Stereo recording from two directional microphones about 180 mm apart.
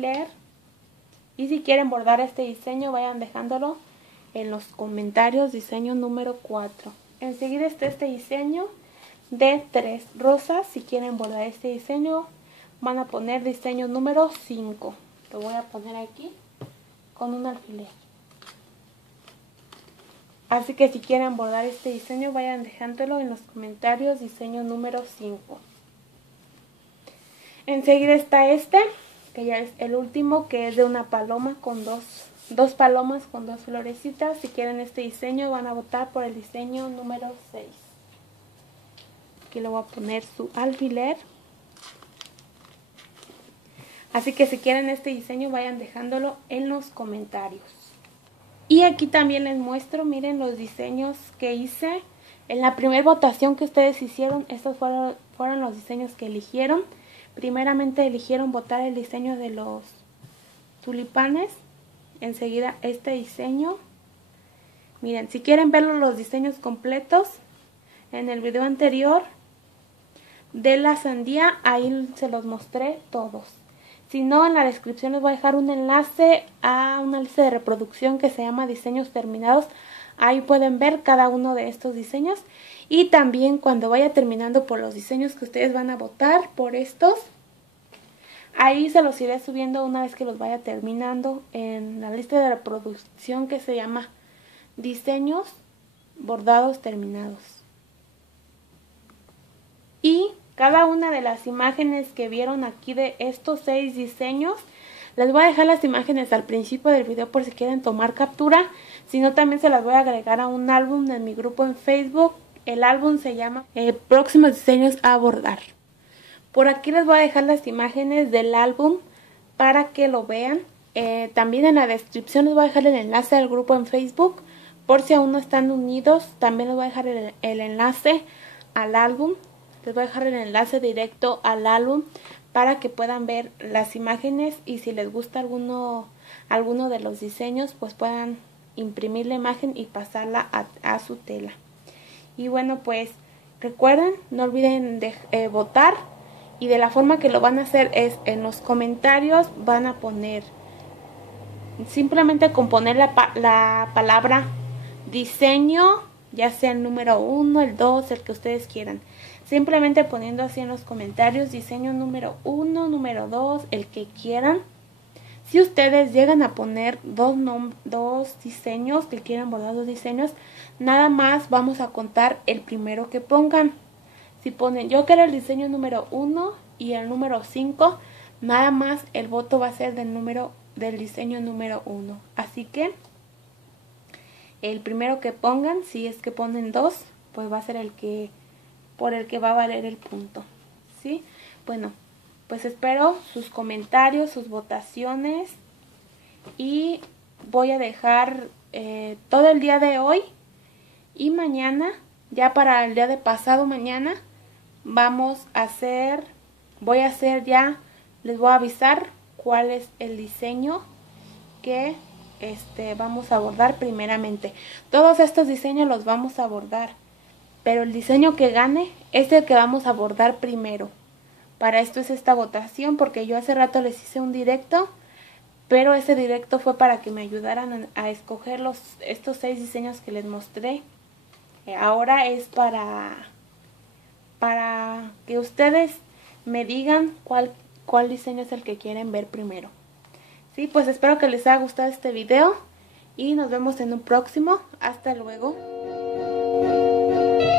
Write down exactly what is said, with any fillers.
leer. Y si quieren bordar este diseño, vayan dejándolo en los comentarios. Diseño número cuatro. Enseguida está este diseño de tres rosas. Si quieren bordar este diseño, van a poner diseño número cinco. Lo voy a poner aquí con un alfiler. Así que si quieren bordar este diseño, vayan dejándolo en los comentarios. Diseño número cinco. Enseguida está este, que ya es el último, que es de una paloma con dos, dos palomas con dos florecitas. Si quieren este diseño, van a votar por el diseño número seis. Aquí le voy a poner su alfiler. Así que si quieren este diseño, vayan dejándolo en los comentarios. Y aquí también les muestro, miren los diseños que hice. En la primera votación que ustedes hicieron, estos fueron, fueron los diseños que eligieron. Primeramente eligieron votar el diseño de los tulipanes. Enseguida este diseño. Miren, si quieren ver los diseños completos, en el video anterior de la sandía, ahí se los mostré todos. Si no, en la descripción les voy a dejar un enlace a una lista de reproducción que se llama Diseños Terminados. Ahí pueden ver cada uno de estos diseños. Y también cuando vaya terminando por los diseños que ustedes van a votar por estos, ahí se los iré subiendo una vez que los vaya terminando en la lista de reproducción que se llama Diseños Bordados Terminados. Y cada una de las imágenes que vieron aquí de estos seis diseños, les voy a dejar las imágenes al principio del video por si quieren tomar captura. Si no, también se las voy a agregar a un álbum en mi grupo en Facebook. El álbum se llama eh, Próximos Diseños a Bordar. Por aquí les voy a dejar las imágenes del álbum para que lo vean. Eh, también en la descripción les voy a dejar el enlace al grupo en Facebook. Por si aún no están unidos, también les voy a dejar el, el enlace al álbum. Les voy a dejar el enlace directo al álbum para que puedan ver las imágenes y si les gusta alguno, alguno de los diseños, pues puedan imprimir la imagen y pasarla a, a su tela. Y bueno, pues recuerden, no olviden de eh, votar, y de la forma que lo van a hacer es en los comentarios van a poner, simplemente con poner la, la palabra diseño, ya sea el número uno, el dos, el que ustedes quieran. Simplemente poniendo así en los comentarios diseño número uno, número dos, el que quieran. Si ustedes llegan a poner dos, dos diseños, que quieran bordar dos diseños, nada más vamos a contar el primero que pongan. Si ponen yo quiero el diseño número uno y el número cinco, nada más el voto va a ser del número del diseño número uno. Así que el primero que pongan, si es que ponen dos, pues va a ser el que por el que va a valer el punto, ¿sí? Bueno, pues espero sus comentarios, sus votaciones, y voy a dejar eh, todo el día de hoy y mañana, ya para el día de pasado mañana, vamos a hacer, voy a hacer ya, les voy a avisar cuál es el diseño que este, vamos a bordar primeramente. Todos estos diseños los vamos a bordar, pero el diseño que gane es el que vamos a bordar primero. Para esto es esta votación, porque yo hace rato les hice un directo, pero ese directo fue para que me ayudaran a, a escoger los, estos seis diseños que les mostré. Eh, ahora es para, para que ustedes me digan cuál, cuál diseño es el que quieren ver primero. Sí, pues espero que les haya gustado este video y nos vemos en un próximo. Hasta luego.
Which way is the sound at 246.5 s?
Centre (ahead or behind).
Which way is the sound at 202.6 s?
45° right (ahead or behind).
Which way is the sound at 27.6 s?
50° right (ahead or behind).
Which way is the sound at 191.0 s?
40° right (ahead or behind).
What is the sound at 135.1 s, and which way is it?
A woman's voice, 40° right (ahead or behind).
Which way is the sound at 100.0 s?
40° right (ahead or behind).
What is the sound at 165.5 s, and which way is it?
A woman's voice, 45° right (ahead or behind).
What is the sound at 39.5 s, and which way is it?
Speech, 40° right (ahead or behind).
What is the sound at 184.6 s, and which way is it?
Speech, 45° right (ahead or behind).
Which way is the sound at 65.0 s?
50° right (ahead or behind).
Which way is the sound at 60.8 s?
45° right (ahead or behind).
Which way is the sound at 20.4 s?
35° right (ahead or behind).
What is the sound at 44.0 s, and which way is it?
Speech, 45° right (ahead or behind).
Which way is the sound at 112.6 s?
45° right (ahead or behind).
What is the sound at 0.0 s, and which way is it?
Speech, 45° right (ahead or behind).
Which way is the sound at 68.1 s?
45° right (ahead or behind).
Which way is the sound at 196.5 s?
45° right (ahead or behind).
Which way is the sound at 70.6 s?
50° right (ahead or behind).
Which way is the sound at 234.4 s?
45° right (ahead or behind).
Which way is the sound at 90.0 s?
40° right (ahead or behind).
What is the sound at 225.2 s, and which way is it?
A woman's voice, 45° right (ahead or behind).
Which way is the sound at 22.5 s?
50° right (ahead or behind).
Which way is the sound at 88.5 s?
45° right (ahead or behind).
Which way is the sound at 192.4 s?
45° right (ahead or behind).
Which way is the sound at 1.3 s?
40° right (ahead or behind).